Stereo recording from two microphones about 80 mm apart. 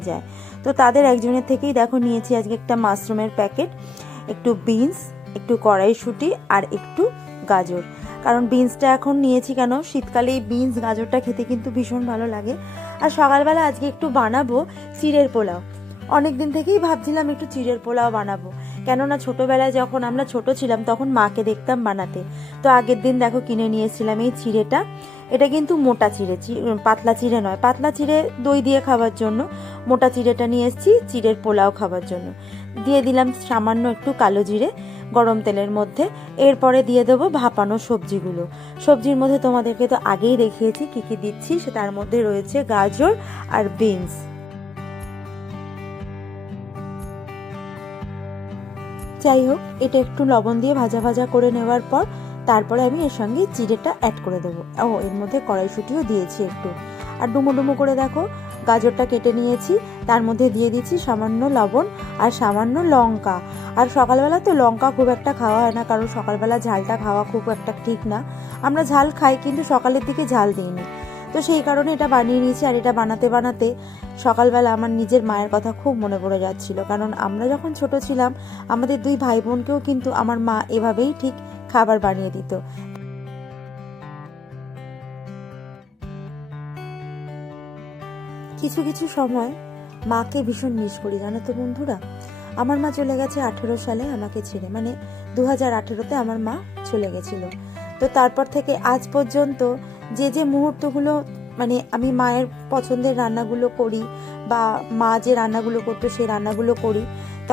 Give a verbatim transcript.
যায়। তো তাদের একজনের থেকেই দেখো নিয়েছি আজকে একটা মাশরুমের প্যাকেট, একটু বিনস, একটু কড়াইশুঁটি আর একটু গাজর। কারণ বিনসটা এখন নিয়েছি কেন, শীতকালে এই বিনস গাজরটা খেতে কিন্তু ভীষণ ভালো লাগে। আর সকালবেলা আজকে একটু বানাবো চিড়ের পোলাও। অনেক দিন থেকেই ভাবছিলাম একটু চিড়ের পোলাও বানাবো, কেননা ছোটোবেলায় যখন আমরা ছোট ছিলাম তখন মাকে দেখতাম বানাতে। তো আগের দিন দেখো কিনে নিয়েছিলাম এই চিড়েটা। এটা কিন্তু মোটা চিড়ে, পাতলা চিড়ে নয়। পাতলা চিড়ে দই দিয়ে খাওয়ার জন্য, মোটা চিড়েটা নিয়ে এসেছি চিড়ের পোলাও খাওয়ার জন্য। দিয়ে দিলাম সামান্য একটু কালো জিরে গরম তেলের মধ্যে। এরপরে দিয়ে দেবো ভাপানো সবজিগুলো। সবজির মধ্যে তোমাদেরকে তো আগেই দেখিয়েছি কী কী দিচ্ছি, সে তার মধ্যে রয়েছে গাজর আর বিনস। যাই হোক, এটা একটু লবণ দিয়ে ভাজা ভাজা করে নেওয়ার পর তারপরে আমি এর সঙ্গে চিড়েটা অ্যাড করে দেবো। ও এর মধ্যে কড়াইশুঁটিও দিয়েছি একটু। আর ডুমো ডুমো করে দেখো গাজরটা কেটে নিয়েছি, তার মধ্যে দিয়ে দিচ্ছি সামান্য লবণ আর সামান্য লঙ্কা। আর সকালবেলা তো লঙ্কা খুব একটা খাওয়া হয় না, কারণ সকালবেলা ঝালটা খাওয়া খুব একটা ঠিক না। আমরা ঝাল খাই কিন্তু সকালের দিকে ঝাল দিইনি, তো সেই কারণে এটা বানিয়ে নিয়েছি। আর এটা বানাতে বানাতে সকালবেলা আমার নিজের মায়ের কথা খুব মনে পড়ে যাচ্ছিল, কারণ আমরা যখন ছোট ছিলাম আমাদের দুই ভাই বোনকেও কিন্তু আমার মা এভাবেই ঠিক খাবার বানিয়ে দিত। কিছু কিছু সময় মাকে ভীষণ মিস করি, জানো তো বন্ধুরা। আমার মা চলে গেছে আঠেরো সালে আমাকে ছেড়ে, মানে দু হাজার আঠেরোতে আমার মা চলে গেছিল। তো তারপর থেকে আজ পর্যন্ত যে যে মুহূর্তগুলো মানে আমি মায়ের পছন্দের রান্নাগুলো করি বা মা যে রান্নাগুলো করতো সেই রান্নাগুলো করি,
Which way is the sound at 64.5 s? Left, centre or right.
Left.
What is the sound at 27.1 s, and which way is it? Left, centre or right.
Speech, centre.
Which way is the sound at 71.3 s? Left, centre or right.
Left.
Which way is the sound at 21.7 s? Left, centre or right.
Centre.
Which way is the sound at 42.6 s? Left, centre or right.
Centre.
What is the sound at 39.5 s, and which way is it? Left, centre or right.
A woman's voice, left.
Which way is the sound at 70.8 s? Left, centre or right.
Centre.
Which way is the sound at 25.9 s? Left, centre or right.
Centre.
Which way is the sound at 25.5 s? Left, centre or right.
Centre.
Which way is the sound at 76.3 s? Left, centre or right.
Left.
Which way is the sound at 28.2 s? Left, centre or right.
Centre.